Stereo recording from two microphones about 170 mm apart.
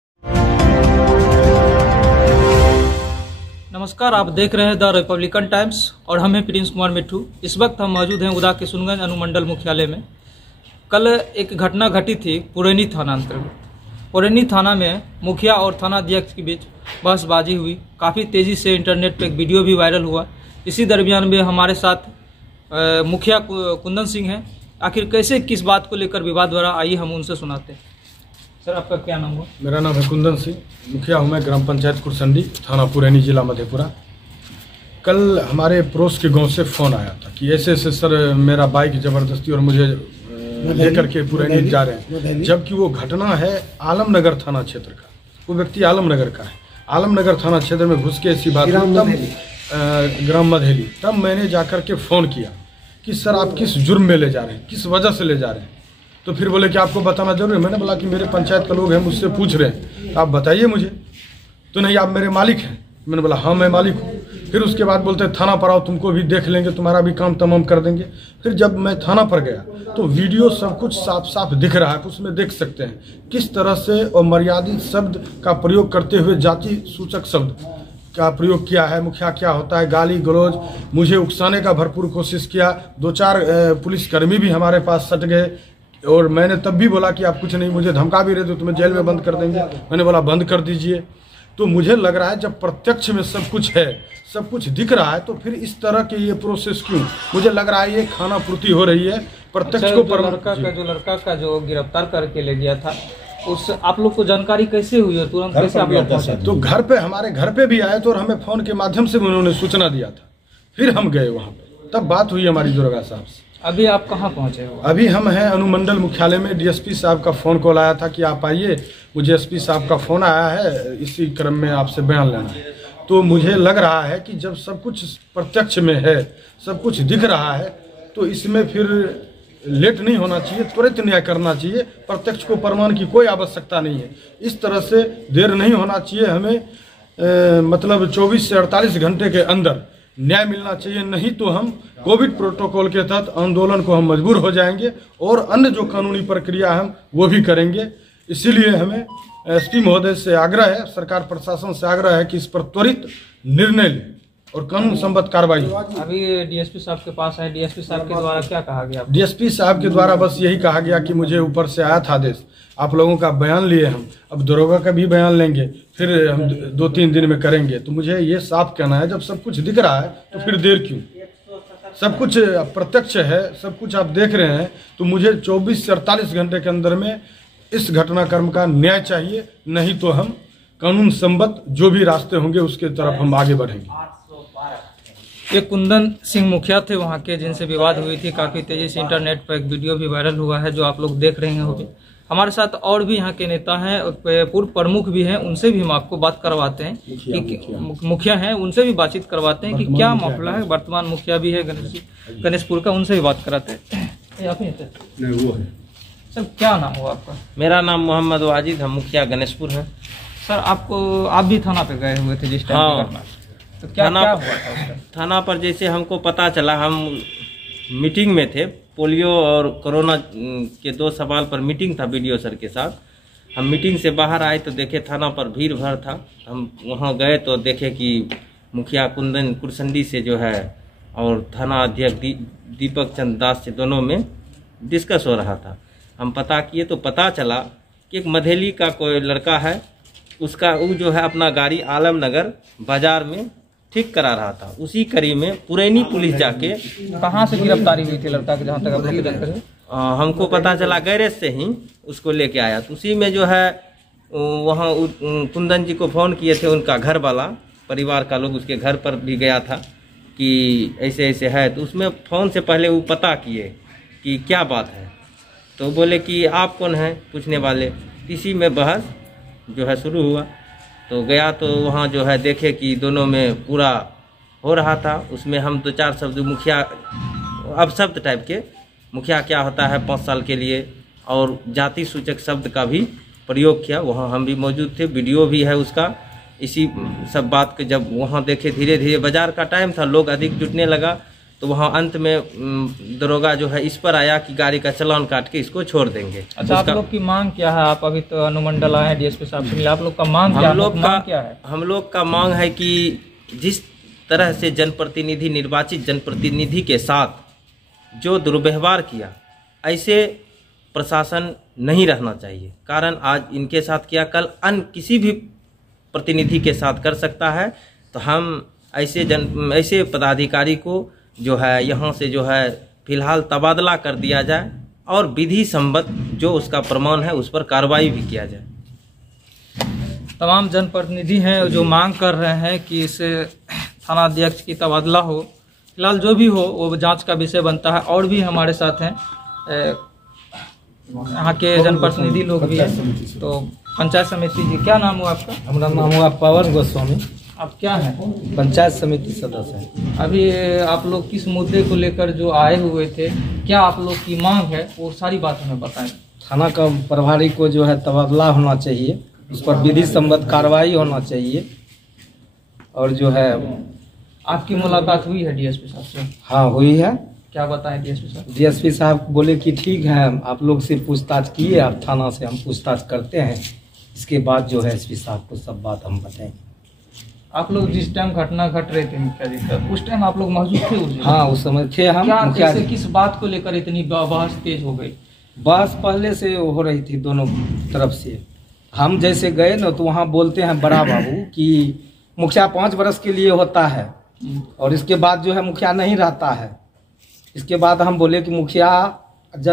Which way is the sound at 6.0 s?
5° left (ahead or behind).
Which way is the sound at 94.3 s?
10° right (ahead or behind).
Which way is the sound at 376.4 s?
10° left (ahead or behind).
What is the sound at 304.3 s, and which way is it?
A man's voice, 5° right (ahead or behind).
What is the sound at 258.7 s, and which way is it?
A man's voice, centre (ahead or behind).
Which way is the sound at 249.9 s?
5° right (ahead or behind).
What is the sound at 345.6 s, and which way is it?
A man's voice, 25° left (ahead or behind).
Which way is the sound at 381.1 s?
25° left (ahead or behind).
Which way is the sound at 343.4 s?
5° left (ahead or behind).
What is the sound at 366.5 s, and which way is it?
A man's voice, 20° left (ahead or behind).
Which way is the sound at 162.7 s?
15° right (ahead or behind).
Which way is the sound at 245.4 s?
5° right (ahead or behind).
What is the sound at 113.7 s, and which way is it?
A man's voice, 20° left (ahead or behind).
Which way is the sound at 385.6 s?
25° left (ahead or behind).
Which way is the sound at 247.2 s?
20° left (ahead or behind).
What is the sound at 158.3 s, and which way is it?
Speech, 10° left (ahead or behind).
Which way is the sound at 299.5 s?
10° left (ahead or behind).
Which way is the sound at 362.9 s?
20° left (ahead or behind).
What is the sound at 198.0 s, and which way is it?
A man's voice, 10° left (ahead or behind).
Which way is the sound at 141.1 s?
5° right (ahead or behind).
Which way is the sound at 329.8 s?
20° left (ahead or behind).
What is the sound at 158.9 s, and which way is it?
A man's voice, centre (ahead or behind).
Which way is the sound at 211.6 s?
20° left (ahead or behind).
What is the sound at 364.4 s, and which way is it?
A man's voice, centre (ahead or behind).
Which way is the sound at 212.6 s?
Centre (ahead or behind).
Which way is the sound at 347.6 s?
10° right (ahead or behind).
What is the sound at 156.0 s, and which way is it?
Speech, 20° left (ahead or behind).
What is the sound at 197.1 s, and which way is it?
Speech, 45° left (ahead or behind).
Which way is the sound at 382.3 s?
Centre (ahead or behind).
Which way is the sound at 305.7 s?
5° right (ahead or behind).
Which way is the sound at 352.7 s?
Centre (ahead or behind).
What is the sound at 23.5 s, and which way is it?
A man's voice, 5° left (ahead or behind).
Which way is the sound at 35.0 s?
Centre (ahead or behind).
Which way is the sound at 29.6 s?
10° left (ahead or behind).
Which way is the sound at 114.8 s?
5° right (ahead or behind).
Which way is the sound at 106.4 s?
5° right (ahead or behind).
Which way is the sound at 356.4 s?
20° left (ahead or behind).